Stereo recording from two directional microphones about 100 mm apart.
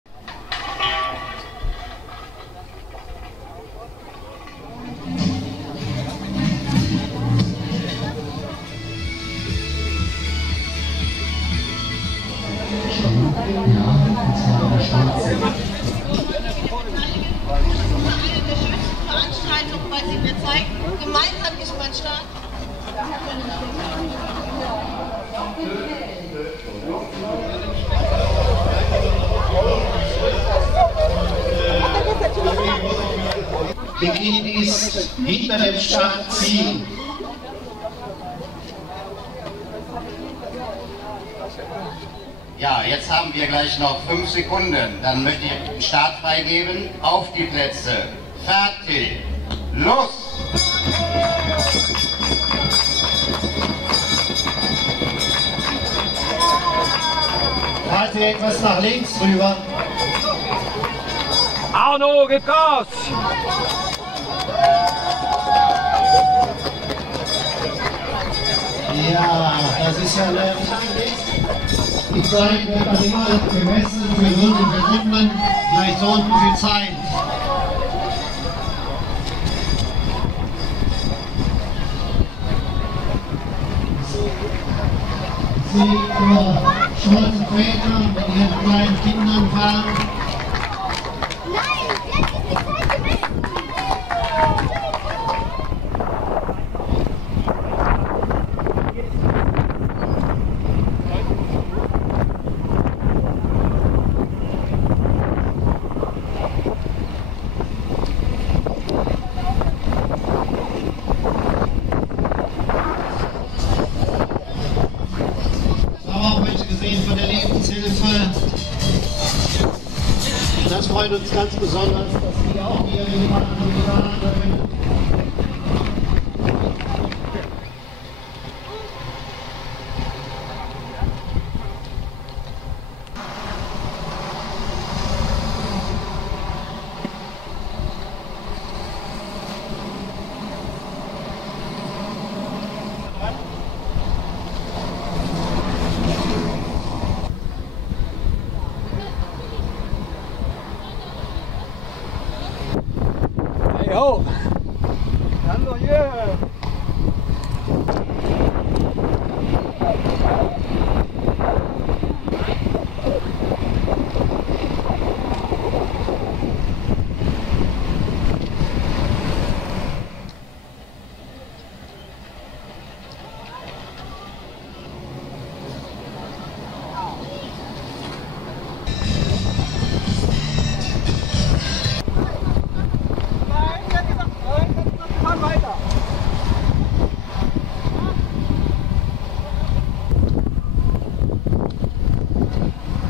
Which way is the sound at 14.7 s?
15° left (ahead or behind).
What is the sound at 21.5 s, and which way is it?
Vehicle, 5° left (ahead or behind).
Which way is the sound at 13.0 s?
15° left (ahead or behind).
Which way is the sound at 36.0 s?
25° left (ahead or behind).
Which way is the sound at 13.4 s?
5° left (ahead or behind).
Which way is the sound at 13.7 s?
25° left (ahead or behind).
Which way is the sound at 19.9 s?
5° left (ahead or behind).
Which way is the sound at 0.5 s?
15° left (ahead or behind).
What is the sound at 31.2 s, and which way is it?
Horse, 15° left (ahead or behind).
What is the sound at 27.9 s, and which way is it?
Vehicle, 20° left (ahead or behind).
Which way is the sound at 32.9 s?
20° left (ahead or behind).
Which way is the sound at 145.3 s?
5° left (ahead or behind).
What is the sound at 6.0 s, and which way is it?
Music, 20° left (ahead or behind).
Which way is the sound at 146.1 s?
5° right (ahead or behind).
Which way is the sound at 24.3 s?
20° left (ahead or behind).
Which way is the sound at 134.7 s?
35° left (ahead or behind).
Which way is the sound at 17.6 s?
20° left (ahead or behind).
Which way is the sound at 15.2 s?
15° left (ahead or behind).